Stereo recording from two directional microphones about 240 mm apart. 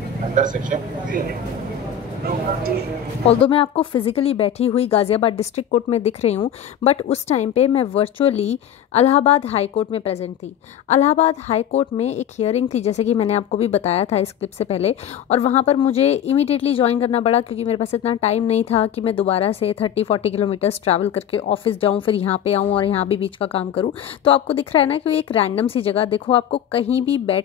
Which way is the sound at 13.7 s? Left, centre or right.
Left.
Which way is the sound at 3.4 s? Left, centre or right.
Left.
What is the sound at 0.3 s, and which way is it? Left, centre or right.
A man's voice, right.